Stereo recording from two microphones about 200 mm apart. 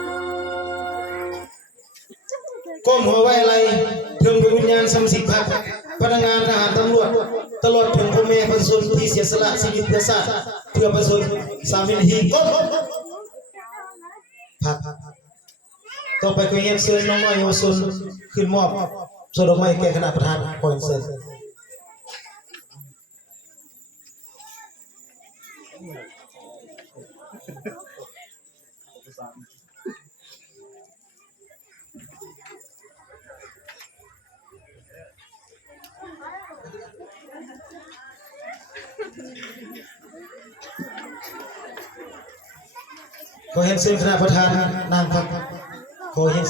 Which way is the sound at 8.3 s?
45° left (ahead or behind).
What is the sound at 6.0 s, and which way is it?
A man's voice, 45° left (ahead or behind).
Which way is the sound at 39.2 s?
60° left (ahead or behind).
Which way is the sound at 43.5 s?
50° left (ahead or behind).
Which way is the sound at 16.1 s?
45° left (ahead or behind).